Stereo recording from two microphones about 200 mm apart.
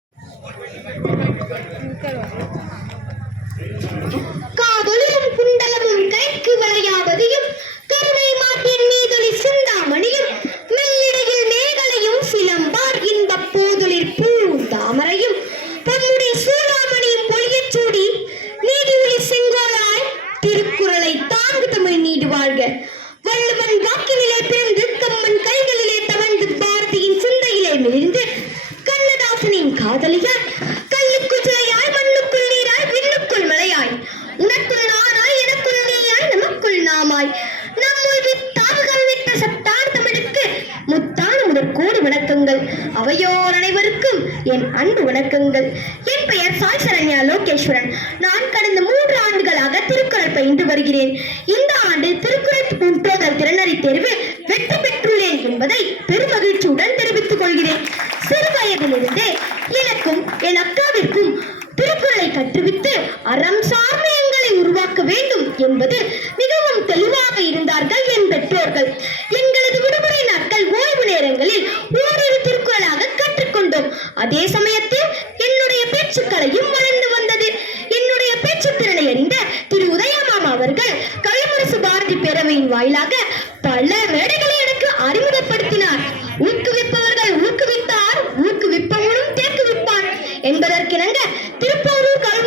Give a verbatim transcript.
காதலும் குண்டலமும் கைக்கு வளையாவதையும் கருணை மாட்டின் மீதொலி சிந்தாமணியும் மெல்லிடையில் மேகலையும் சிலம்பார் இன்பப் பூதொழிற் பூ தாமரையும் தன்னுடைய சூடாமணியும் பொழியச் சூடி நீதி ஒளி செங்கோலாய் திருக்குறளை தாங்கு தமிழ் நீடு வாழ்க. வள்ளுவன் வாக்கினிலே பிறந்து கம்மன் கைகளிலே தவழ்ந்து பாரதியின் சிந்தையிலே மிளிர்ந்து கண்ணதாசனின் காதலியாய் கல்லுக்குள் சிலையாய் மண்ணுக்குள் நீராய் விண்ணுக்குள் மலையாய் உனக்குள் நானாய் எனக்குள் நீயாய் நமக்குள் நாமாய் நம்முள் வித்தாவுகள் விட்ட சத்தார் தமிழுக்கு முத்தான முதற் கோடி வணக்கங்கள். அவையோர் அனைவருக்கும் என் அன்பு வணக்கங்கள். என் பெயர் சாய் சரண்யா லோகேஸ்வரன். நான் கடந்த மூன்று ஆண்டுகளாக திருக்குறள் பயின்று வருகிறேன். இந்த ஆண்டு திருக்குறள் முற்றோதல் திறனறி தேர்வு வெற்றி பெற்றுள்ளேன் என்பதை பெருமகிழ்ச்சியுடன் தெரிவித்துக் கொள்கிறேன். சிறு வயதிலிருந்தே எனக்கும் என் அக்காவிற்கும் திருக்குறளை கற்றுவித்து அறம் சார்ந்த எங்களை உருவாக்க வேண்டும் என்பது மிகவும் தெளிவாக இருந்தார்கள் என் பெற்றோர்கள். எங்களது விடுமுறை நாட்கள் ஓய்வு நேரங்களில் ஓரிரு திருக்குறளாக கற்றுக்கொண்டோம். அதே சமயத்தில் என்னுடைய பேச்சுக்களையும் வளர்ந்து வந்தது. என்னுடைய பேச்சு திறனை அறிந்த திரு உதயமாமா அவர்கள் கவிமுரசு பாரதி பேரவையின் வாயிலாக பல மேடைகளை எனக்கு அறிமுகப்படுத்தினார். ஊக்குவிப்பவர்கள் ஊக்குவித்தார், ஊக்குவிப்பவனும் தேக்குவிப்பார் என்பதற்கிணங்க திருப்பூரூர்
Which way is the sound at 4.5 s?
20° right (ahead or behind).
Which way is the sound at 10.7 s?
25° right (ahead or behind).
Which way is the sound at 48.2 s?
35° right (ahead or behind).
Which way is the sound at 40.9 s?
35° right (ahead or behind).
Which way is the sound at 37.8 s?
35° right (ahead or behind).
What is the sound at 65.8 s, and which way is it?
Chuckle, 35° right (ahead or behind).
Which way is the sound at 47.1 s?
35° right (ahead or behind).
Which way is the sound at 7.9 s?
30° right (ahead or behind).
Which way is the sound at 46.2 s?
35° right (ahead or behind).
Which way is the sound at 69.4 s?
35° right (ahead or behind).